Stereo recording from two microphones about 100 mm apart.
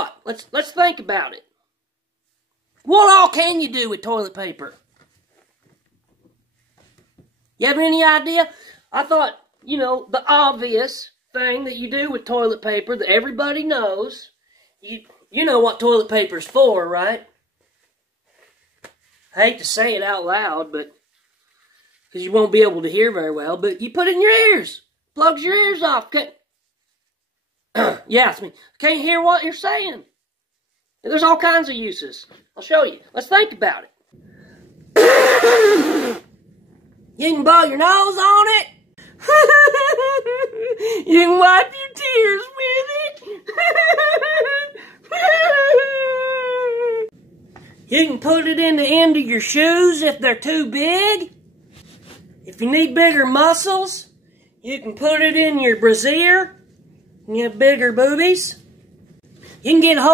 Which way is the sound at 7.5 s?
40° right (ahead or behind).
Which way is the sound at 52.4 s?
25° right (ahead or behind).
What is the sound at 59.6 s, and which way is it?
A man's voice, 25° right (ahead or behind).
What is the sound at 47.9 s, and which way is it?
A man's voice, 25° right (ahead or behind).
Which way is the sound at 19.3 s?
40° right (ahead or behind).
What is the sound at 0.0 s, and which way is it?
Speech, 40° right (ahead or behind).